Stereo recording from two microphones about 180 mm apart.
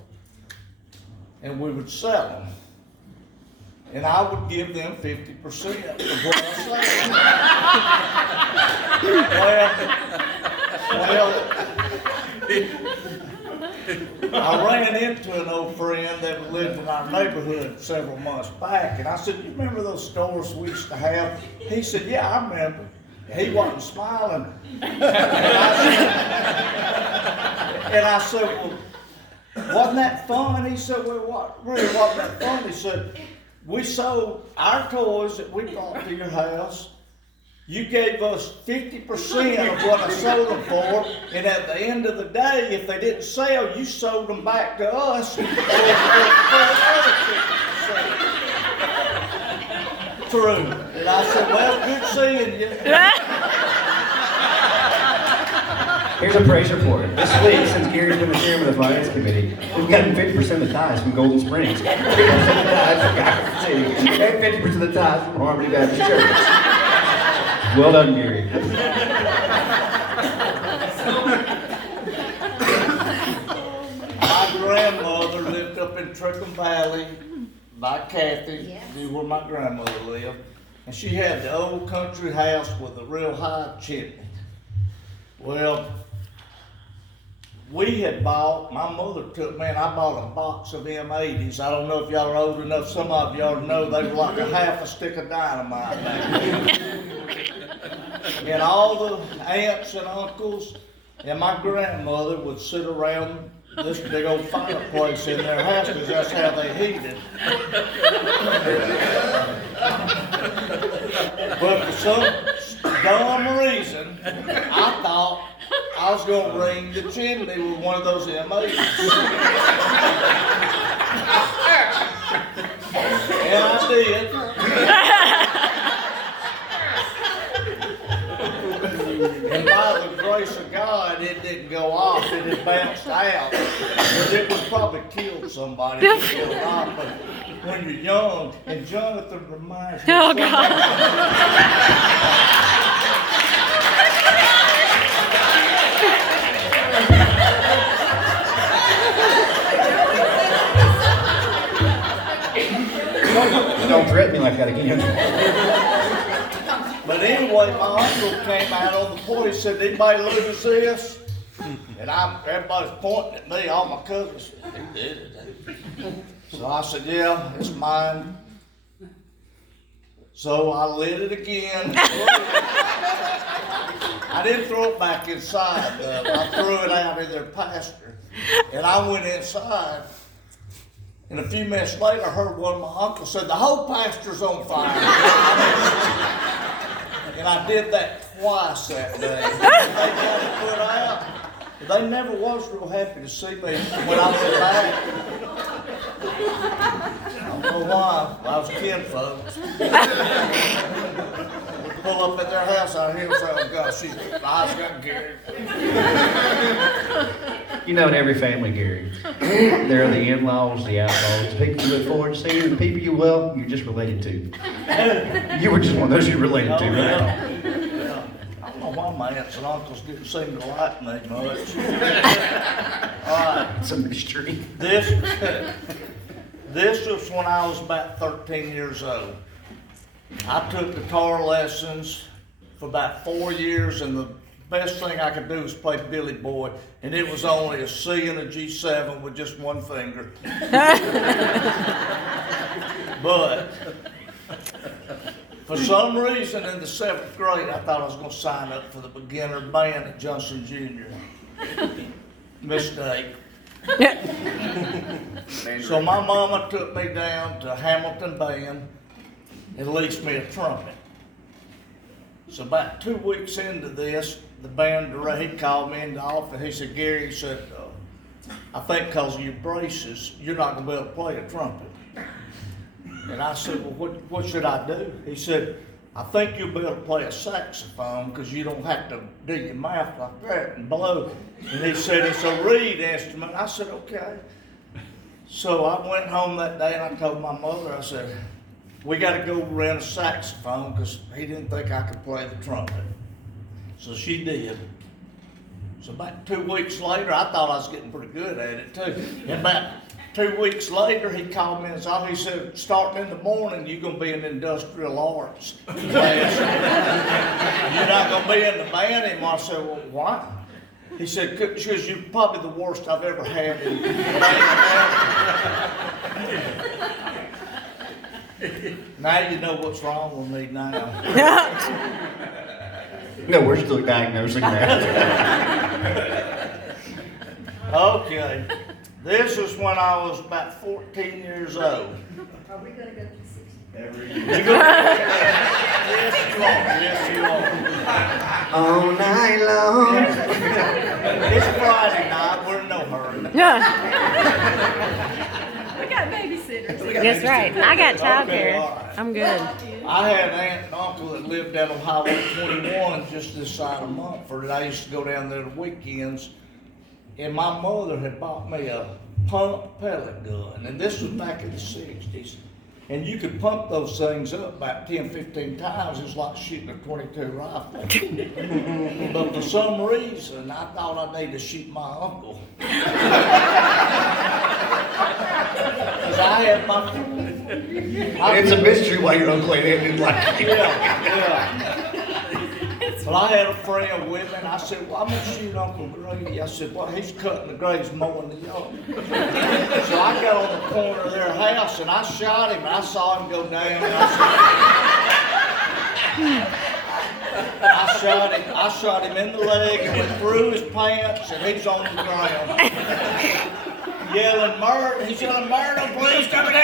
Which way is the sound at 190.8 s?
20° left (ahead or behind).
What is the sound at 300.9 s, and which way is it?
A man's voice, 25° left (ahead or behind).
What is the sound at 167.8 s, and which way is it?
A man's voice, 20° left (ahead or behind).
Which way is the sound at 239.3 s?
25° left (ahead or behind).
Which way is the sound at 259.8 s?
25° left (ahead or behind).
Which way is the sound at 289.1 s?
25° left (ahead or behind).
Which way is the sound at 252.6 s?
25° left (ahead or behind).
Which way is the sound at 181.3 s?
20° left (ahead or behind).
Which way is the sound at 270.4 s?
30° left (ahead or behind).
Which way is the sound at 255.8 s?
25° left (ahead or behind).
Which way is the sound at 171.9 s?
5° left (ahead or behind).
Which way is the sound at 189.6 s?
10° left (ahead or behind).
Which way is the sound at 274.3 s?
25° left (ahead or behind).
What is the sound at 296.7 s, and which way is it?
A man's voice, 25° left (ahead or behind).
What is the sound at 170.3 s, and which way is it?
A man's voice, 20° left (ahead or behind).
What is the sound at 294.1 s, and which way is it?
A man's voice, 25° left (ahead or behind).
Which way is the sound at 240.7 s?
Centre (ahead or behind).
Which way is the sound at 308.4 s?
25° left (ahead or behind).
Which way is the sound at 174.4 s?
20° left (ahead or behind).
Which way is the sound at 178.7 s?
20° left (ahead or behind).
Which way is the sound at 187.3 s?
25° left (ahead or behind).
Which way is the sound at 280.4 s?
25° left (ahead or behind).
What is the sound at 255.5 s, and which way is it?
Speech, centre (ahead or behind).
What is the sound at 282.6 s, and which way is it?
A man's voice, 25° left (ahead or behind).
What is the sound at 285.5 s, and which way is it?
A man's voice, 25° left (ahead or behind).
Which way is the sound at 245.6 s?
20° left (ahead or behind).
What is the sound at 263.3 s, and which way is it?
A man's voice, 25° left (ahead or behind).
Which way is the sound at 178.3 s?
5° left (ahead or behind).